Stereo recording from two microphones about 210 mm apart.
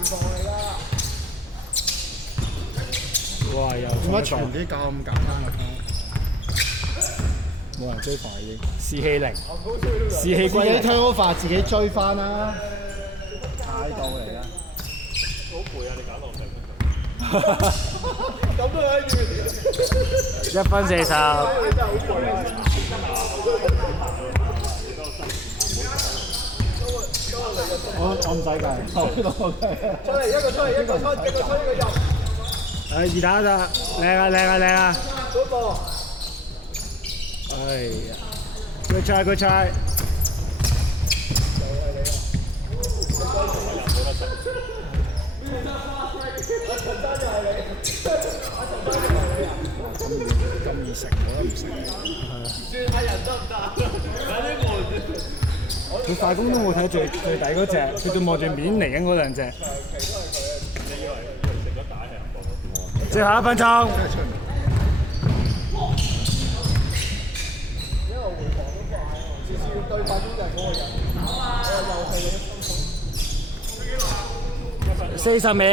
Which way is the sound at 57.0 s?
35° left (ahead or behind).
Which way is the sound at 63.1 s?
5° left (ahead or behind).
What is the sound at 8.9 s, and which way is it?
Speech, 35° right (ahead or behind).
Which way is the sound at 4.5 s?
65° right (ahead or behind).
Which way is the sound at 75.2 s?
20° right (ahead or behind).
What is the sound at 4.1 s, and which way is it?
Speech, 40° right (ahead or behind).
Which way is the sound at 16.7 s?
30° right (ahead or behind).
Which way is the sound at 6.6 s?
55° left (ahead or behind).